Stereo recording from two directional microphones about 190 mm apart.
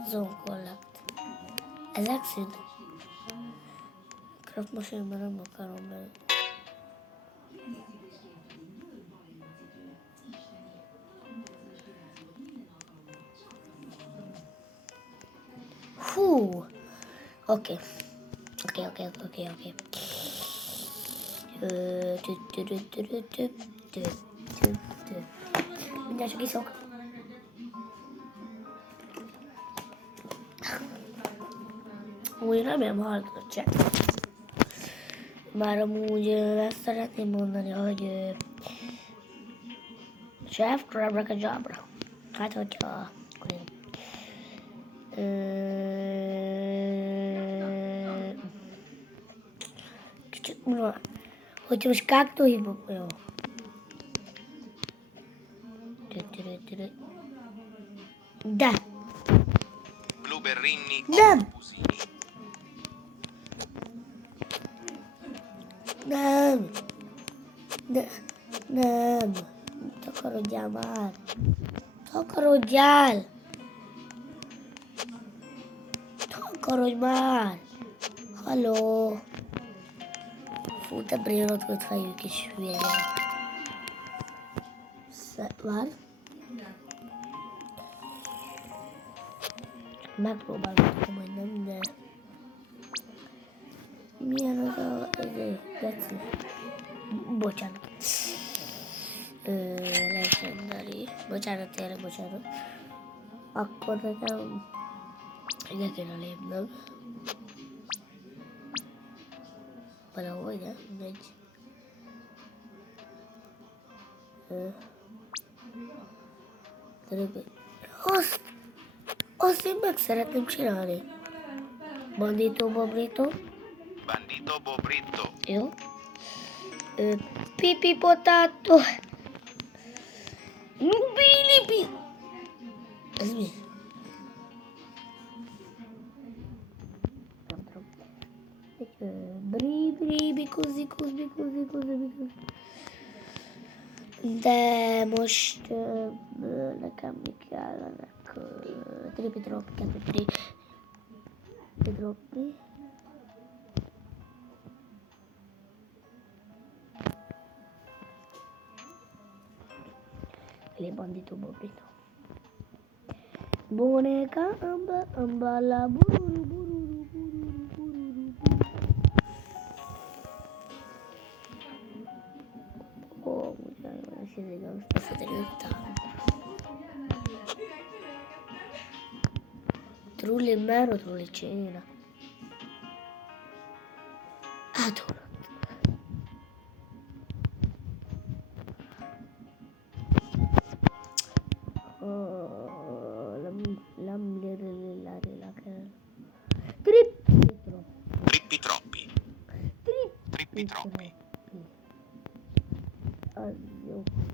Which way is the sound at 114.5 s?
10° left (ahead or behind).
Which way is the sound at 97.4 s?
10° left (ahead or behind).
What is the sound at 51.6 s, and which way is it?
Speech, 5° right (ahead or behind).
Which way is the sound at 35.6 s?
5° right (ahead or behind).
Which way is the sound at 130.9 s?
20° left (ahead or behind).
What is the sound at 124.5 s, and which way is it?
Speech, 45° right (ahead or behind).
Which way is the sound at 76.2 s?
10° right (ahead or behind).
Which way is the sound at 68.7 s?
Centre (ahead or behind).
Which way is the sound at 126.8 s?
10° left (ahead or behind).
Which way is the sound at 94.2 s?
5° right (ahead or behind).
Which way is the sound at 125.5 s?
5° left (ahead or behind).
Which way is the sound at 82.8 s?
45° right (ahead or behind).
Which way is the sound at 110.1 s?
20° left (ahead or behind).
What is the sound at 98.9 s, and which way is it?
Music, 10° right (ahead or behind).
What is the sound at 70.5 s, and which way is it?
Speech, 5° right (ahead or behind).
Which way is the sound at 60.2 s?
45° left (ahead or behind).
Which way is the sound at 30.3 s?
5° right (ahead or behind).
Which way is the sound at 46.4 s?
Centre (ahead or behind).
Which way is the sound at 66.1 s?
Centre (ahead or behind).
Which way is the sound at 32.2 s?
5° right (ahead or behind).